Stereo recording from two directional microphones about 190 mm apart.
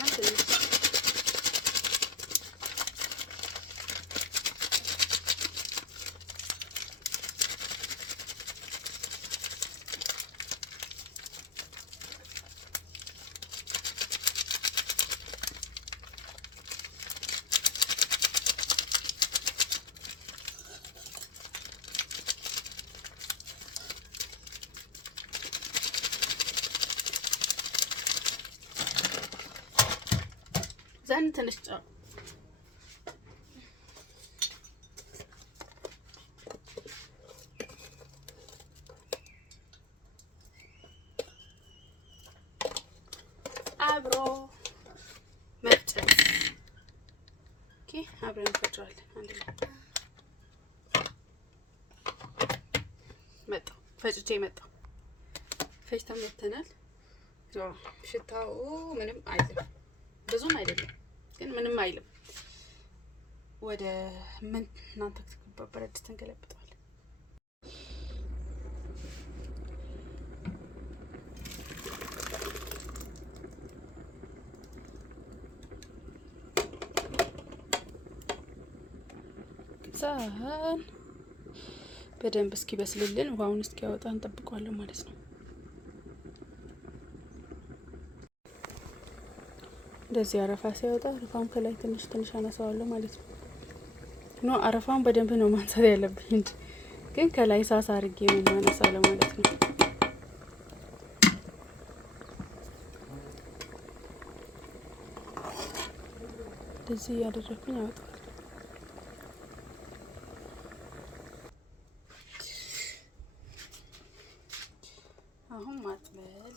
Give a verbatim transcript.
ዘን ትንሽ ጨው አብሮ መፍጨት። ኦኬ አብረን እንፈጨዋለን አንድ ላይ መጣ ፈጭቼ መጣ ፈጭተን መተናል። ያው ሽታው ምንም አይልም ብዙም አይደለም ግን ምንም አይልም። ወደ ምን እናንተ ተከባበረድ ተንገለብጣል። ዛን በደንብ እስኪ በስልልን ውሃውን እስኪ ያወጣ እንጠብቀዋለን ማለት ነው። እንደዚህ አረፋ ሲያወጣ አረፋውን ከላይ ትንሽ ትንሽ አነሳዋለሁ ማለት ነው። ኖ አረፋውን በደንብ ነው ማንሳት ያለብኝ እንጂ ግን ከላይ ሳሳ አድርጌ ነው ማነሳው ለማለት ነው። እንደዚህ ያደረኩኝ አወጣው። አሁን ማጥለል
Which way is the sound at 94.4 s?
10° left (ahead or behind).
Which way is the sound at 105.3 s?
Centre (ahead or behind).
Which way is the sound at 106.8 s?
Centre (ahead or behind).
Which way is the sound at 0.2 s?
20° left (ahead or behind).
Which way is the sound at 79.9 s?
10° left (ahead or behind).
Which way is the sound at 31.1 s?
10° right (ahead or behind).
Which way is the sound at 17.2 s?
20° left (ahead or behind).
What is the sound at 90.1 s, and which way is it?
Speech, centre (ahead or behind).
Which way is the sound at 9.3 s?
20° left (ahead or behind).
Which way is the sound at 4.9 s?
20° left (ahead or behind).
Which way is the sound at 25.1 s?
20° left (ahead or behind).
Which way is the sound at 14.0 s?
20° left (ahead or behind).